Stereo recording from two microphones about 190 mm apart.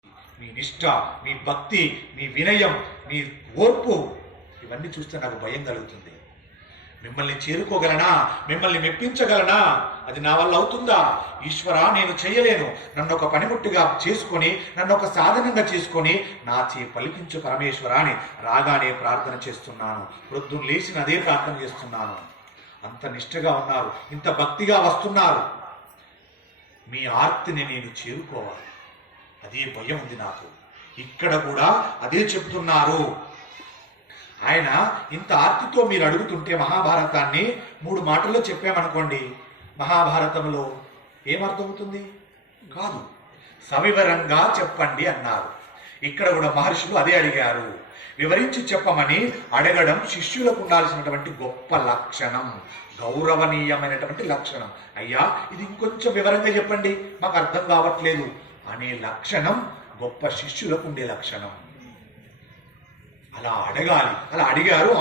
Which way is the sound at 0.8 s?
65° left (ahead or behind).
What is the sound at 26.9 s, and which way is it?
Speech, 65° left (ahead or behind).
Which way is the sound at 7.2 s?
60° left (ahead or behind).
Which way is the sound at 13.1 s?
65° left (ahead or behind).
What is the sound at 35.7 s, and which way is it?
Speech, 65° left (ahead or behind).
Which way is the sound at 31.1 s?
45° left (ahead or behind).